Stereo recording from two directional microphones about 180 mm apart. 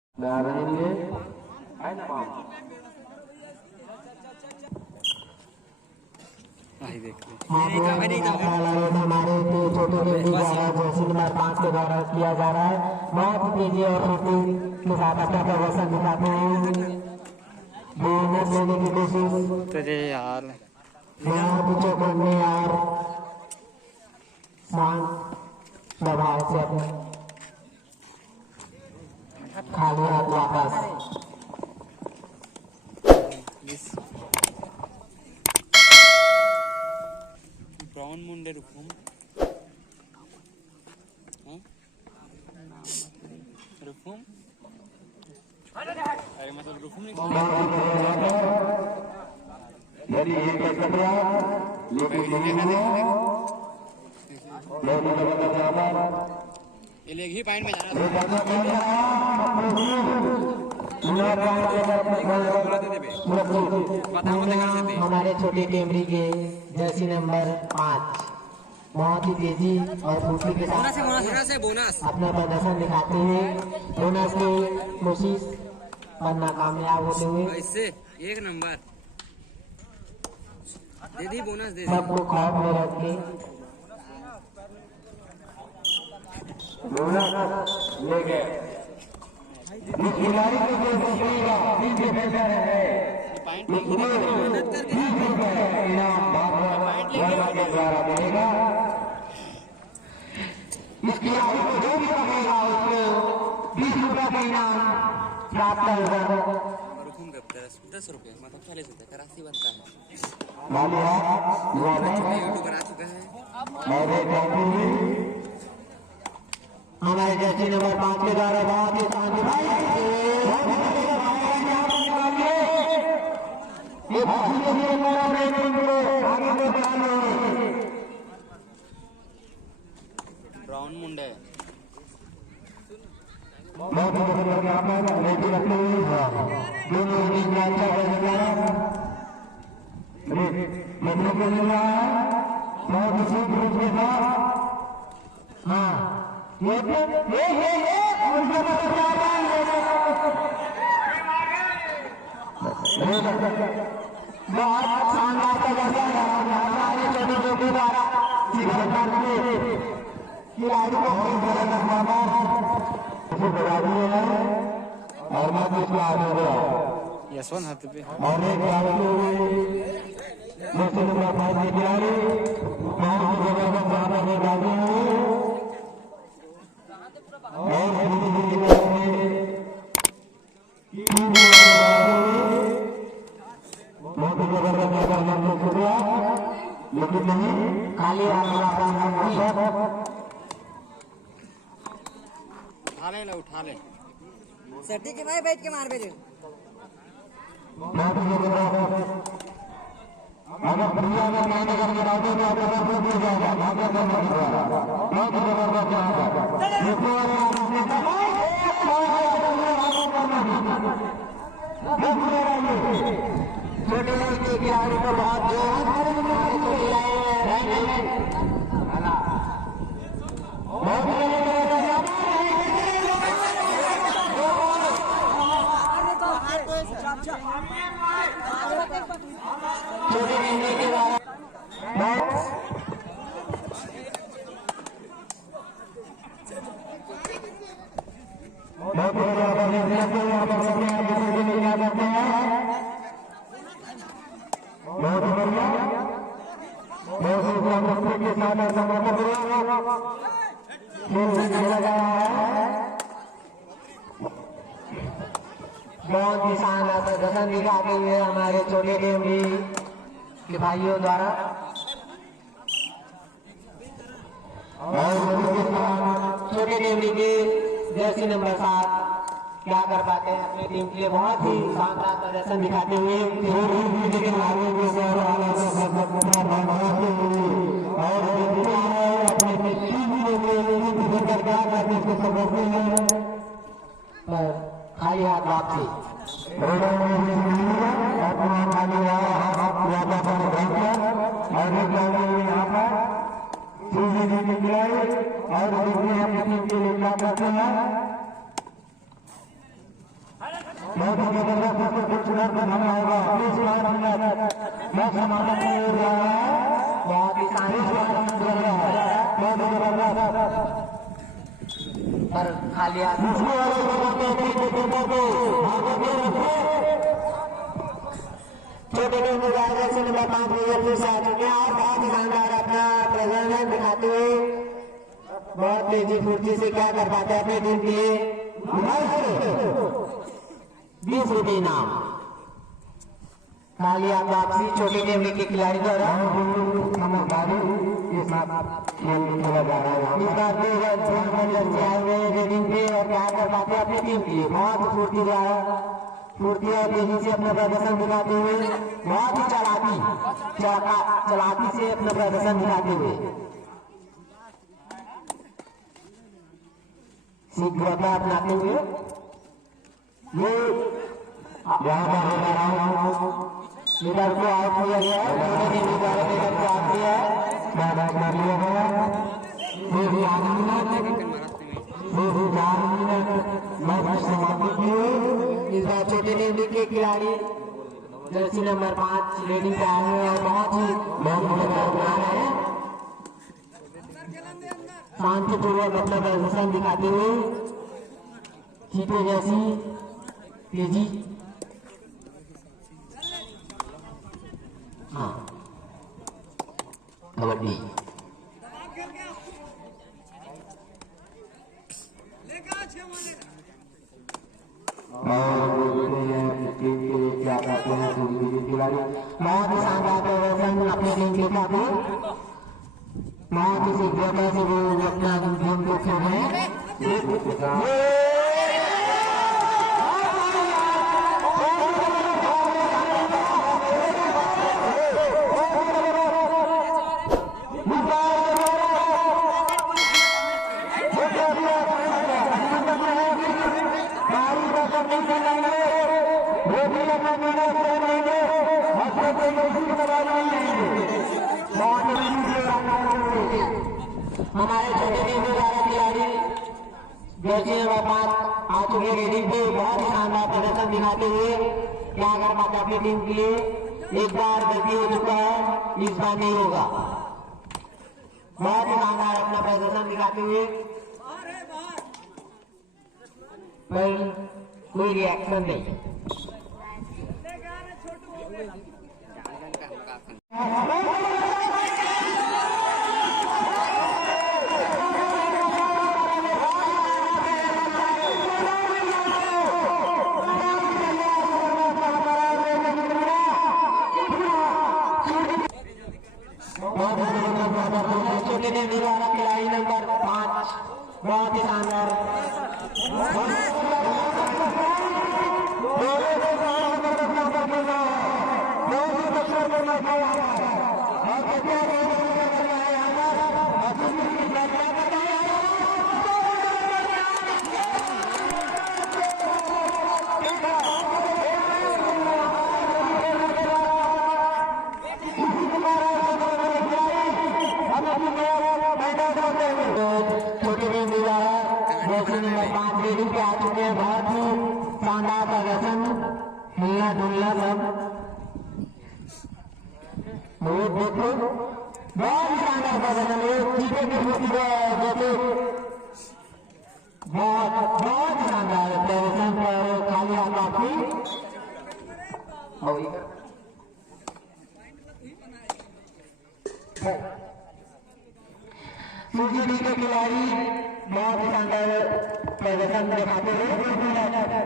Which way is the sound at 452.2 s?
35° right (ahead or behind).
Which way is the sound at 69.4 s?
40° right (ahead or behind).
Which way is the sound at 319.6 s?
45° right (ahead or behind).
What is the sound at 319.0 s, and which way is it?
A man's voice, 35° right (ahead or behind).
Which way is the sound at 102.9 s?
30° left (ahead or behind).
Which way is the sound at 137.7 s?
45° left (ahead or behind).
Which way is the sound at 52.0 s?
45° left (ahead or behind).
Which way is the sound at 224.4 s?
30° right (ahead or behind).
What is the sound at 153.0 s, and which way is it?
Speech, 25° left (ahead or behind).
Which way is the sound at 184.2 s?
35° right (ahead or behind).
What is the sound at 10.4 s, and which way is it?
A man's voice, 50° right (ahead or behind).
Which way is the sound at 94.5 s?
65° left (ahead or behind).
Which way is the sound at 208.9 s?
20° left (ahead or behind).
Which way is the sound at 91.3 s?
30° left (ahead or behind).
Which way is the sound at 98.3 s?
30° left (ahead or behind).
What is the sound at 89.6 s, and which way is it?
Speech, 20° left (ahead or behind).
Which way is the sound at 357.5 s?
15° left (ahead or behind).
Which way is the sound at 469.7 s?
65° right (ahead or behind).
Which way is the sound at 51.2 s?
40° left (ahead or behind).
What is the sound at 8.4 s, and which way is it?
A man's voice, 35° right (ahead or behind).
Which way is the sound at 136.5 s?
60° left (ahead or behind).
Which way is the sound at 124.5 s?
20° right (ahead or behind).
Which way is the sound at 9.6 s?
25° right (ahead or behind).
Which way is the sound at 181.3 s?
Centre (ahead or behind).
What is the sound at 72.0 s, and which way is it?
A man's voice, 45° right (ahead or behind).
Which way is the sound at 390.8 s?
25° right (ahead or behind).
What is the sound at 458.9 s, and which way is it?
A man's voice, 40° right (ahead or behind).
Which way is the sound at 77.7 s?
60° left (ahead or behind).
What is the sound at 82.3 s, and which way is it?
A man's voice, 30° right (ahead or behind).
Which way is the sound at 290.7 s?
5° left (ahead or behind).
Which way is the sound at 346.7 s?
15° left (ahead or behind).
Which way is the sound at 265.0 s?
25° right (ahead or behind).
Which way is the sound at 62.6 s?
70° left (ahead or behind).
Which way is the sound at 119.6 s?
40° right (ahead or behind).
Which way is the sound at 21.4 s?
45° right (ahead or behind).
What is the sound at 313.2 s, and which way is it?
A man's voice, 10° right (ahead or behind).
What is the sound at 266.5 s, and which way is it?
A man's voice, 30° right (ahead or behind).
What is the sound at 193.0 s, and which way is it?
Speech, 45° left (ahead or behind).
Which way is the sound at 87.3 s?
10° right (ahead or behind).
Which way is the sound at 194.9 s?
55° left (ahead or behind).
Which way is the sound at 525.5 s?
30° right (ahead or behind).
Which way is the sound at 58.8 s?
15° left (ahead or behind).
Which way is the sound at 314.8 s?
35° right (ahead or behind).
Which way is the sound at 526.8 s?
30° right (ahead or behind).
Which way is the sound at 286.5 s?
10° right (ahead or behind).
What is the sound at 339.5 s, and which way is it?
Speech, 25° left (ahead or behind).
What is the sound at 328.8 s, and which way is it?
Vehicle, 40° right (ahead or behind).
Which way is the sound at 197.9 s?
25° left (ahead or behind).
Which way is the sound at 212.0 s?
15° left (ahead or behind).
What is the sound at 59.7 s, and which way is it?
Music, 20° left (ahead or behind).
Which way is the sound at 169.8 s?
65° right (ahead or behind).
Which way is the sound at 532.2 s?
30° right (ahead or behind).